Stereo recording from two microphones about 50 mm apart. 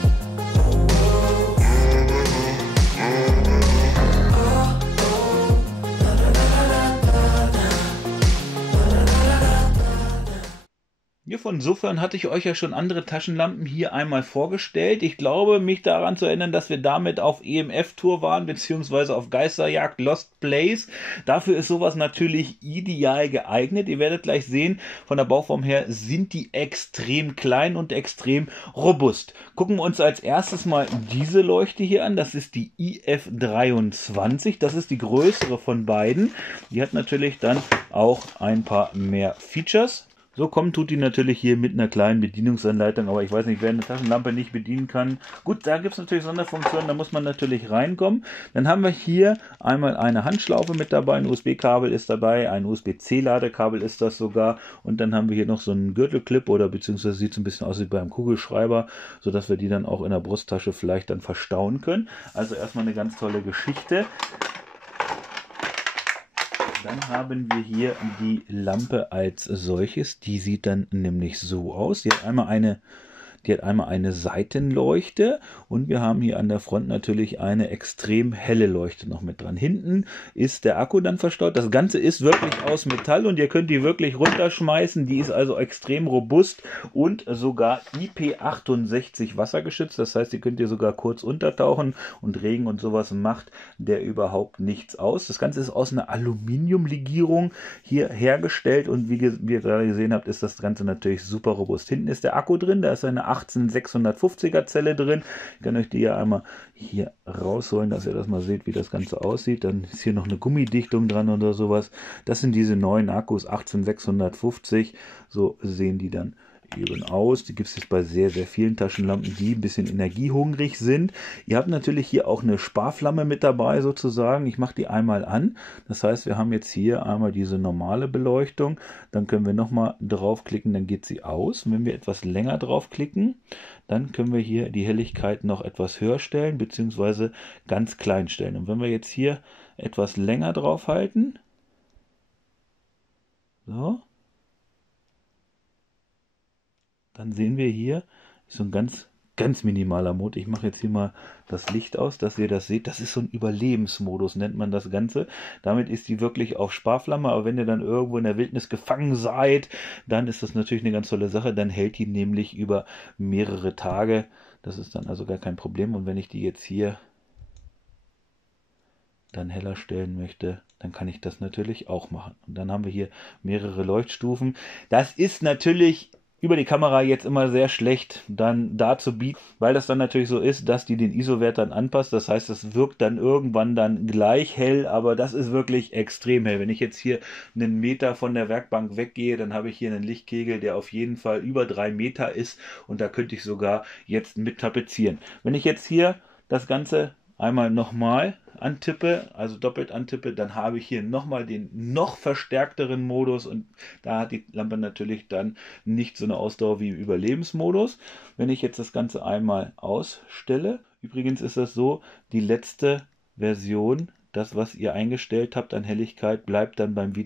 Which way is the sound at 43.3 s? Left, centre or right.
Right.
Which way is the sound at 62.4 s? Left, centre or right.
Right.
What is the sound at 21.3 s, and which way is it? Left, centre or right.
Speech, right.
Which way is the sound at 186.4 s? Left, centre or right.
Centre.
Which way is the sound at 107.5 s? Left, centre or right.
Right.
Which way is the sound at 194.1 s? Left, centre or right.
Centre.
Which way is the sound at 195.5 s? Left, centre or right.
Right.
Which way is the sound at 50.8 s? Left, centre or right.
Right.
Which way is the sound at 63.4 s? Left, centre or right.
Right.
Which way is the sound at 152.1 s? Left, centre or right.
Right.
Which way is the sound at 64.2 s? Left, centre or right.
Centre.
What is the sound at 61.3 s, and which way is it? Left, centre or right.
Speech, right.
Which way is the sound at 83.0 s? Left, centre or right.
Right.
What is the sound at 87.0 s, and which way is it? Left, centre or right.
Speech, right.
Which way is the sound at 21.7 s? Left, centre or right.
Right.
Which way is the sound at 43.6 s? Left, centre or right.
Right.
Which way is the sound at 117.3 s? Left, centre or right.
Right.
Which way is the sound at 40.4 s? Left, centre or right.
Right.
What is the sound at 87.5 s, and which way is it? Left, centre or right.
Speech, right.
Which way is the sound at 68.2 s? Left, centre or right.
Right.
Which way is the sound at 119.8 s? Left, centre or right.
Right.